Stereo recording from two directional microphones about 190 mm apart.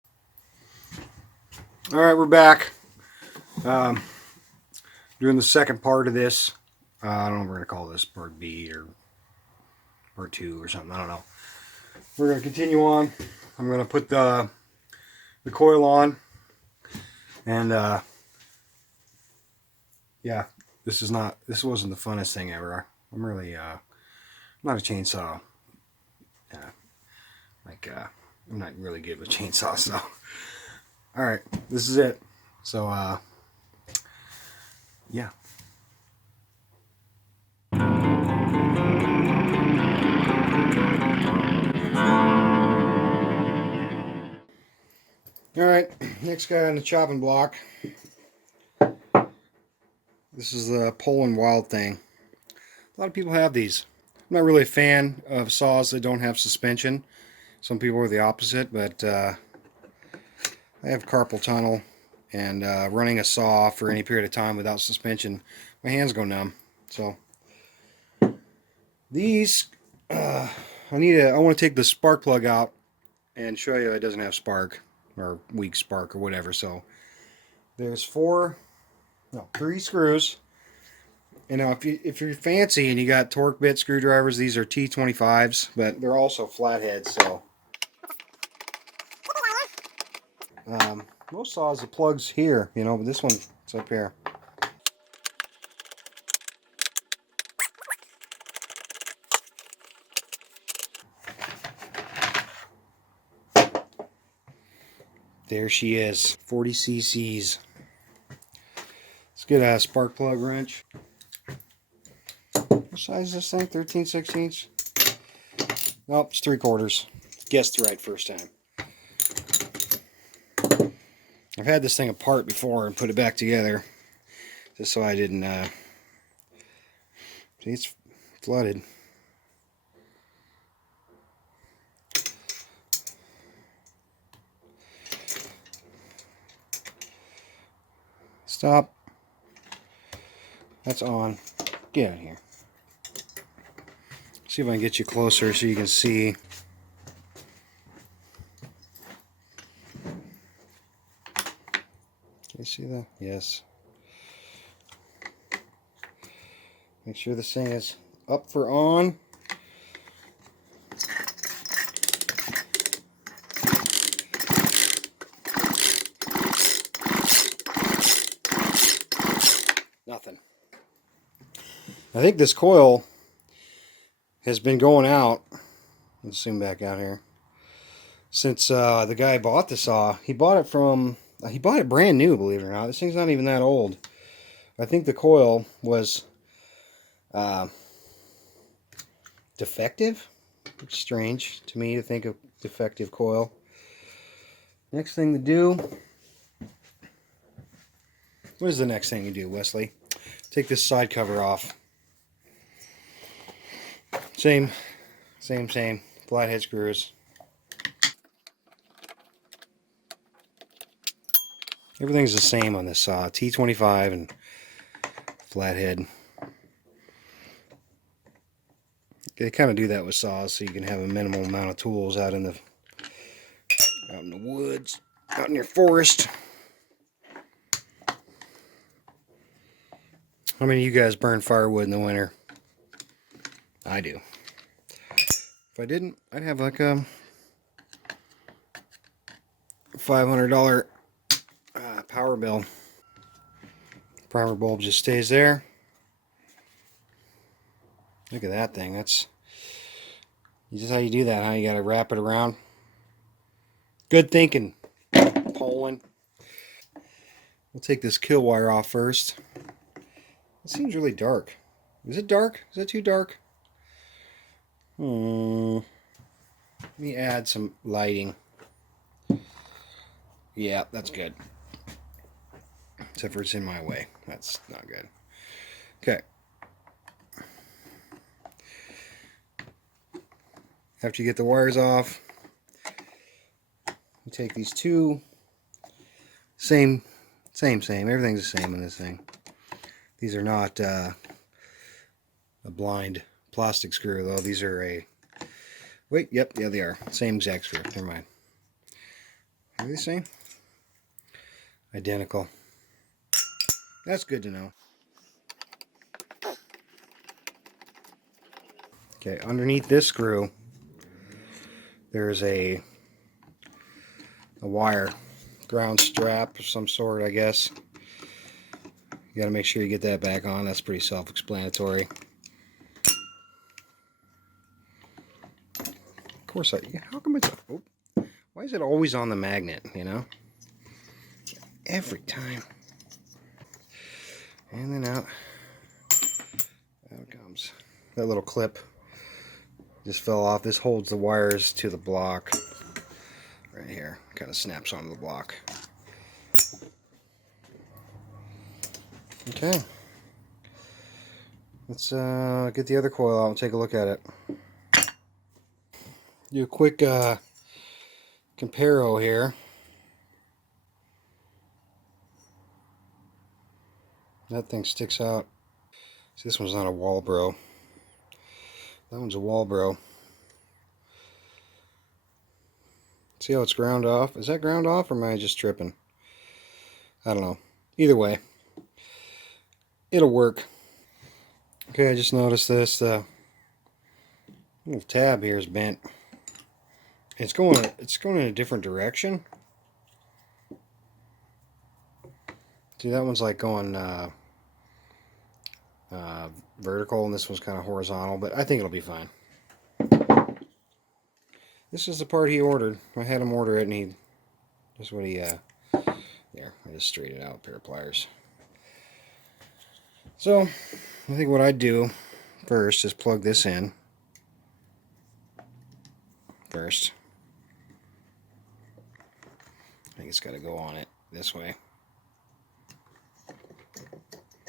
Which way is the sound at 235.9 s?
45° right (ahead or behind).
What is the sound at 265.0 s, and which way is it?
Speech, 30° right (ahead or behind).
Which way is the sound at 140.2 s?
50° right (ahead or behind).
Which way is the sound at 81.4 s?
55° right (ahead or behind).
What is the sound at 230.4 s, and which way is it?
Speech, 45° right (ahead or behind).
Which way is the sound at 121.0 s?
50° right (ahead or behind).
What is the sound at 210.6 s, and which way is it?
Keys jangling, 5° right (ahead or behind).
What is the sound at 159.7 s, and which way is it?
Camera, 35° left (ahead or behind).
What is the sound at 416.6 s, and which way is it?
Speech, 40° right (ahead or behind).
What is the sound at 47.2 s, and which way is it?
Speech, 50° right (ahead or behind).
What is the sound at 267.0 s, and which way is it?
Speech, 50° right (ahead or behind).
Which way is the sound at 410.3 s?
45° right (ahead or behind).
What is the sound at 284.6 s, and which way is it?
Speech, 55° right (ahead or behind).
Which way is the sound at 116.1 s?
45° right (ahead or behind).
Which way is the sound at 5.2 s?
10° right (ahead or behind).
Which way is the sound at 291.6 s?
55° right (ahead or behind).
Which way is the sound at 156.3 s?
35° left (ahead or behind).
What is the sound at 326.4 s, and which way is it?
Speech, 25° right (ahead or behind).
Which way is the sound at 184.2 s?
35° left (ahead or behind).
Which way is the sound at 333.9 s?
Centre (ahead or behind).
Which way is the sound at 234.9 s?
50° right (ahead or behind).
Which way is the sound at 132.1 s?
45° right (ahead or behind).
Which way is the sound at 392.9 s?
25° right (ahead or behind).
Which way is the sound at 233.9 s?
50° right (ahead or behind).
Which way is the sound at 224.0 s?
50° right (ahead or behind).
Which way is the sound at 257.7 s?
50° right (ahead or behind).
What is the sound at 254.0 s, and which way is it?
Speech, 30° right (ahead or behind).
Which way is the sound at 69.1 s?
40° right (ahead or behind).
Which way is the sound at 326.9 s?
10° right (ahead or behind).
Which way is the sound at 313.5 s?
15° right (ahead or behind).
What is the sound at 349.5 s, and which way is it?
Speech, 30° right (ahead or behind).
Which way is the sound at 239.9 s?
40° right (ahead or behind).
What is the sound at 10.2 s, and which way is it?
Speech, 15° right (ahead or behind).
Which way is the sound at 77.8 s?
40° right (ahead or behind).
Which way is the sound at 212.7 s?
35° right (ahead or behind).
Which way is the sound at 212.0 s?
35° right (ahead or behind).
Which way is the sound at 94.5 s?
Centre (ahead or behind).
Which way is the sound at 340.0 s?
15° right (ahead or behind).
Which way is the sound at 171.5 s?
35° left (ahead or behind).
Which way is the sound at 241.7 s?
45° right (ahead or behind).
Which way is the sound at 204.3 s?
40° right (ahead or behind).